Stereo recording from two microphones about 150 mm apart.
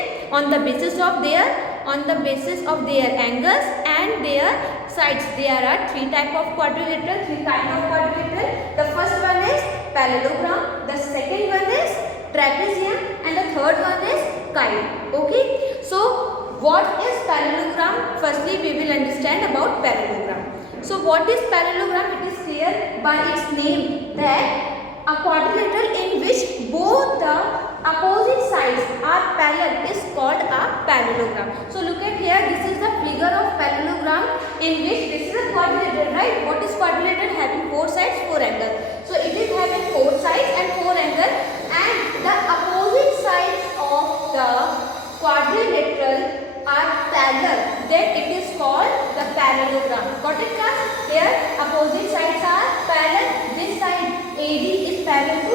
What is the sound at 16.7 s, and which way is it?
A woman's voice, 35° right (ahead or behind).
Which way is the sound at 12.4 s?
20° right (ahead or behind).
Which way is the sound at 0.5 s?
35° right (ahead or behind).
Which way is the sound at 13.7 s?
25° right (ahead or behind).